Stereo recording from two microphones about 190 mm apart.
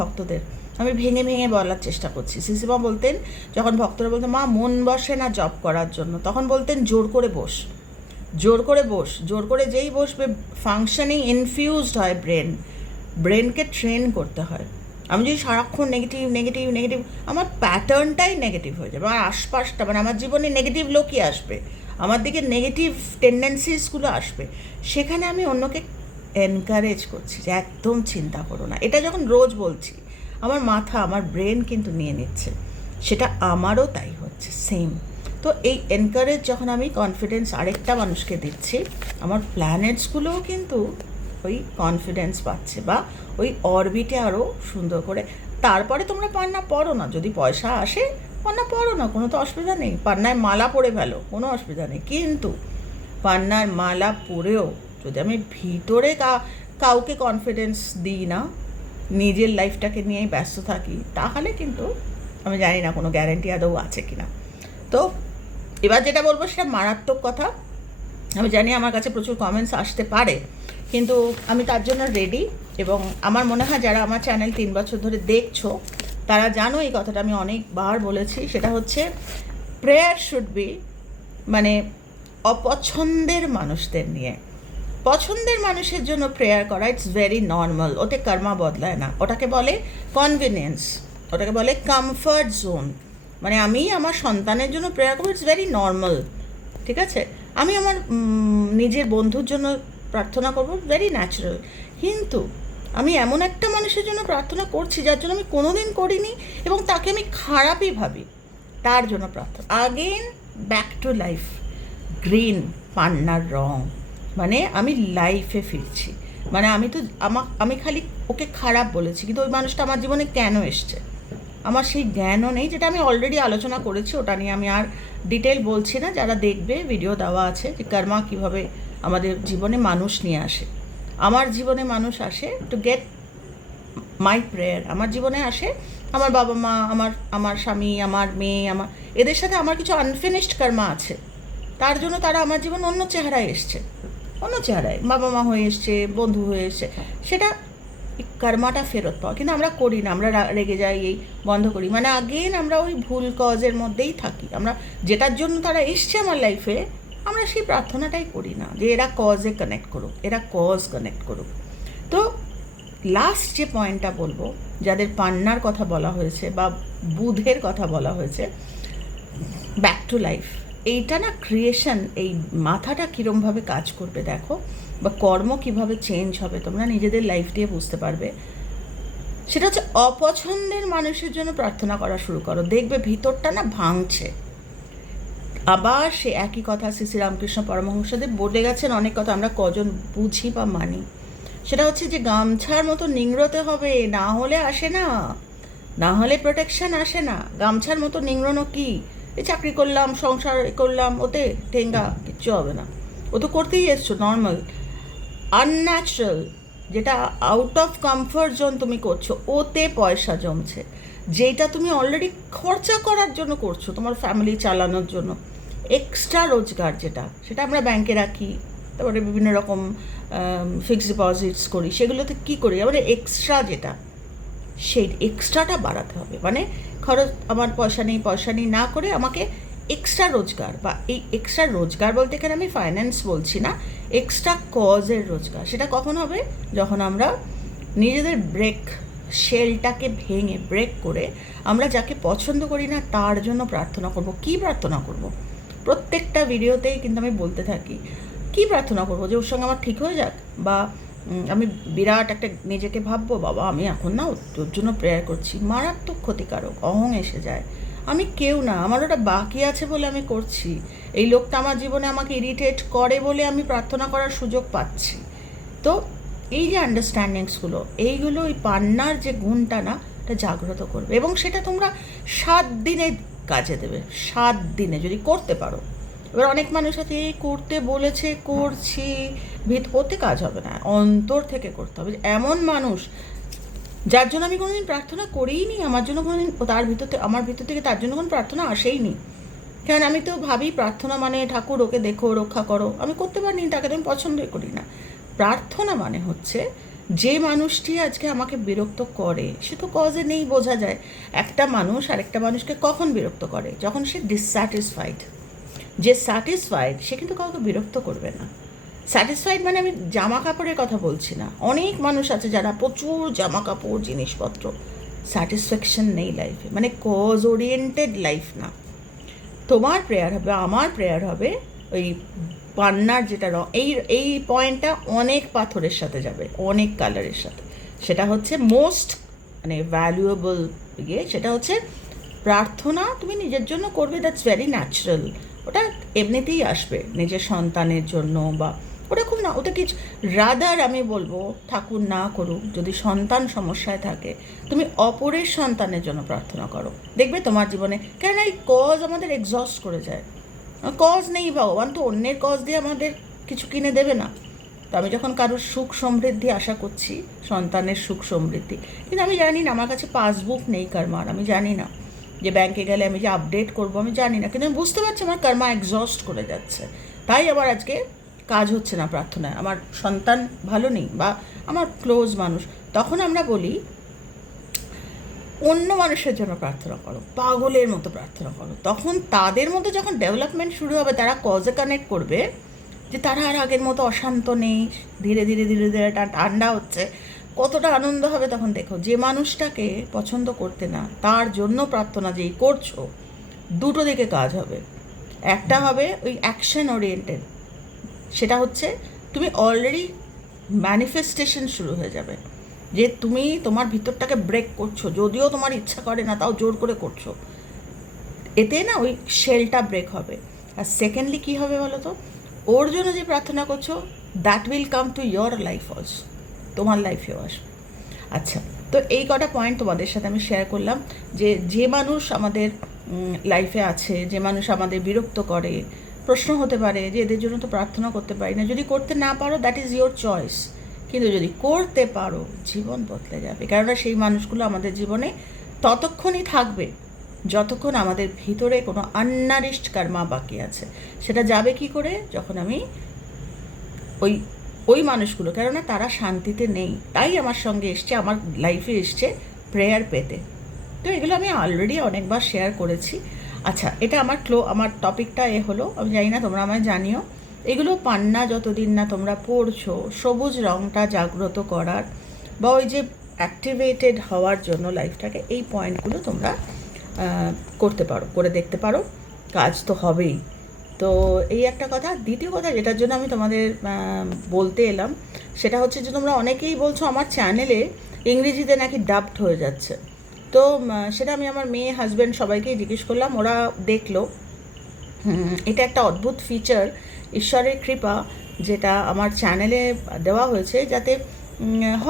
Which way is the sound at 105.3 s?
40° right (ahead or behind).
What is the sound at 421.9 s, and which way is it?
Speech, 5° right (ahead or behind).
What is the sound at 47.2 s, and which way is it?
Speech, 10° right (ahead or behind).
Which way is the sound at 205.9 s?
5° right (ahead or behind).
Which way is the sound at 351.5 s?
10° right (ahead or behind).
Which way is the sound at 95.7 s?
5° right (ahead or behind).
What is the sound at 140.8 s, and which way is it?
A woman's voice, 10° right (ahead or behind).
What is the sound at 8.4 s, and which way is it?
A woman's voice, 10° right (ahead or behind).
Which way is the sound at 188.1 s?
15° right (ahead or behind).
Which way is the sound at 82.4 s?
5° right (ahead or behind).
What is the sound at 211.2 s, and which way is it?
Speech, 10° right (ahead or behind).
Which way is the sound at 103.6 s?
40° right (ahead or behind).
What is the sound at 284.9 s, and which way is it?
Speech, 5° right (ahead or behind).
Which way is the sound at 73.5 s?
35° right (ahead or behind).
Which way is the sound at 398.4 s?
5° right (ahead or behind).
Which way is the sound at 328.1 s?
10° right (ahead or behind).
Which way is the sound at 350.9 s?
10° right (ahead or behind).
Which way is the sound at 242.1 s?
5° right (ahead or behind).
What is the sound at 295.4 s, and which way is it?
Speech, 5° right (ahead or behind).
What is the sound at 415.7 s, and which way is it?
A woman's voice, 10° right (ahead or behind).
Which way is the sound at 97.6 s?
40° right (ahead or behind).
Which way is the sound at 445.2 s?
10° right (ahead or behind).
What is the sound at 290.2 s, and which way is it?
Speech, 10° right (ahead or behind).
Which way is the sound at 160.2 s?
10° right (ahead or behind).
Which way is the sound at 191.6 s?
5° right (ahead or behind).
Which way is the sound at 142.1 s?
5° right (ahead or behind).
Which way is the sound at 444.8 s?
10° right (ahead or behind).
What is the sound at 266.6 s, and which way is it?
A woman's voice, 10° right (ahead or behind).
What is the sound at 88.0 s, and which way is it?
A woman's voice, 10° right (ahead or behind).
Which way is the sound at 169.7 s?
10° right (ahead or behind).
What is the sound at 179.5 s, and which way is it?
Speech, 10° right (ahead or behind).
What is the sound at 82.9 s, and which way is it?
Speech, 40° right (ahead or behind).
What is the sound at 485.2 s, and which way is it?
Speech, 10° right (ahead or behind).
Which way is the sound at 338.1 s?
30° right (ahead or behind).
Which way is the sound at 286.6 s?
10° right (ahead or behind).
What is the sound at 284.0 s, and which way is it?
Speech, 10° right (ahead or behind).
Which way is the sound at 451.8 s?
10° right (ahead or behind).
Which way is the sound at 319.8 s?
5° right (ahead or behind).